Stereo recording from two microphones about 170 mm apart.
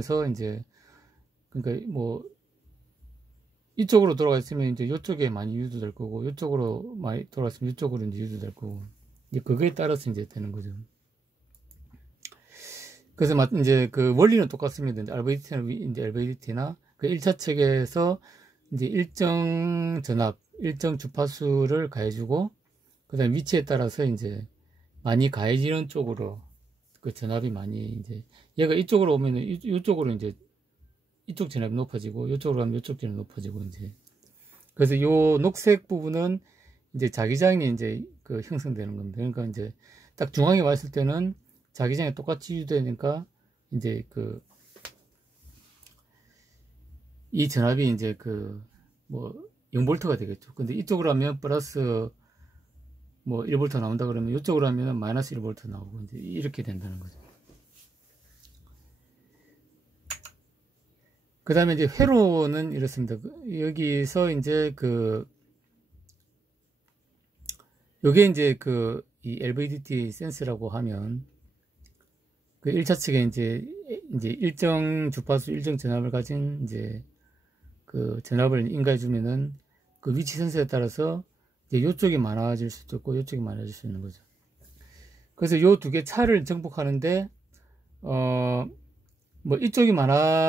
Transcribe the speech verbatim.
그래서 이제 그러니까 뭐 이쪽으로 돌아가 있으면 이제 이쪽에 많이 유도될 거고, 이쪽으로 많이 돌아갔으면 이쪽으로 이제 유도될 거고, 이제 그거에 따라서 이제 되는 거죠. 그래서 이제 그 원리는 똑같습니다. 이제 알베이티나 이제 알베이티나 그 일 차 책에서 이제 일정 전압, 일정 주파수를 가해주고, 그 다음 위치에 따라서 이제 많이 가해지는 쪽으로 그 전압이 많이 이제 얘가 이쪽으로 오면은 이, 이쪽으로 이제 이쪽 전압이 높아지고, 이쪽으로 가면 이쪽 전압이 높아지고, 이제. 그래서 요 녹색 부분은 이제 자기장이 이제 그 형성되는 겁니다. 그러니까 이제 딱 중앙에 왔을 때는 자기장이 똑같이 유도되니까 이제 그 이 전압이 이제 그 뭐 영 볼트가 되겠죠. 근데 이쪽으로 하면 플러스 뭐 일 볼트 나온다 그러면 이쪽으로 하면 마이너스 일 볼트 나오고, 이제 이렇게 된다는 거죠. 그 다음에 이제 회로는 이렇습니다. 여기서 이제 그, 요게 이제 그, 이 엘브이디티 센스라고 하면, 그 일 차 측에 이제, 이제 일정 주파수, 일정 전압을 가진 이제 그 전압을 인가해주면은 그 위치 센서에 따라서 이제 요쪽이 많아질 수도 있고, 요쪽이 많아질 수 있는 거죠. 그래서 요 두 개 차를 정복하는데, 어, 뭐 이쪽이 많아,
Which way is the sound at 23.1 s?
25° right (ahead or behind).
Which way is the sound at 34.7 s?
10° right (ahead or behind).